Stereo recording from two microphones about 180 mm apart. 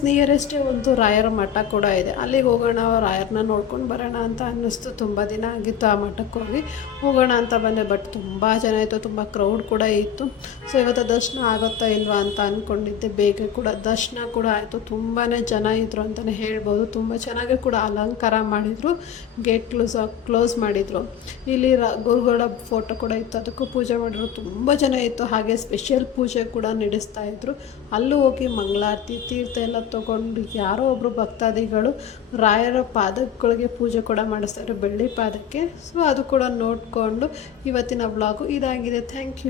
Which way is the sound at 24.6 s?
40° left (ahead or behind).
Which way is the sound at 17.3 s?
45° left (ahead or behind).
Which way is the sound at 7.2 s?
45° left (ahead or behind).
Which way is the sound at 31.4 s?
40° left (ahead or behind).